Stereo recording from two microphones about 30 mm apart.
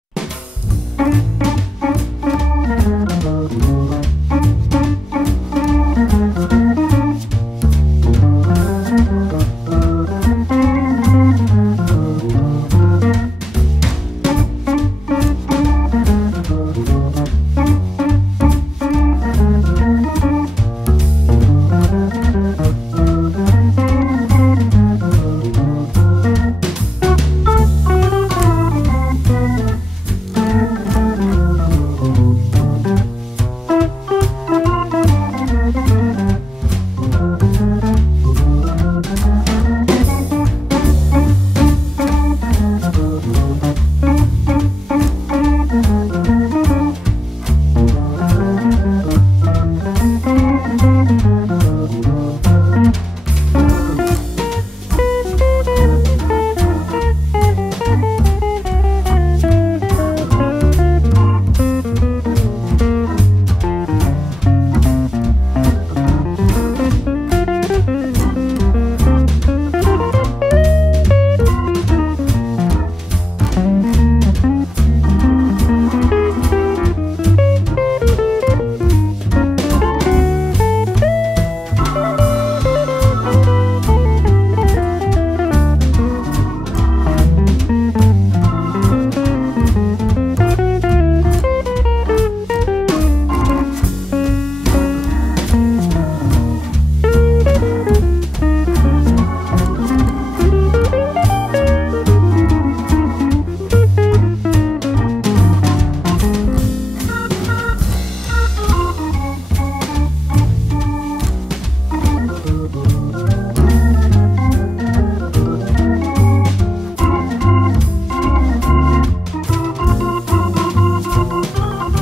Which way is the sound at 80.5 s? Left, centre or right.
Centre.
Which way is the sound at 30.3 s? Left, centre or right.
Centre.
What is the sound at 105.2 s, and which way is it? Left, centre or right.
Music, centre.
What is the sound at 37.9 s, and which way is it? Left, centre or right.
Organ, centre.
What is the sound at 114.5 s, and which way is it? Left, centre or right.
Organ, centre.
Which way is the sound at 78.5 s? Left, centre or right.
Centre.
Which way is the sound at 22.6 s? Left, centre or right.
Centre.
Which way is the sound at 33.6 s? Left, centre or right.
Centre.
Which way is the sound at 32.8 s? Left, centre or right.
Centre.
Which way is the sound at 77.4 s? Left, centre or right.
Centre.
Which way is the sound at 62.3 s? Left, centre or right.
Centre.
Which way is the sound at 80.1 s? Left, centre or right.
Centre.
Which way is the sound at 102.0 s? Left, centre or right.
Centre.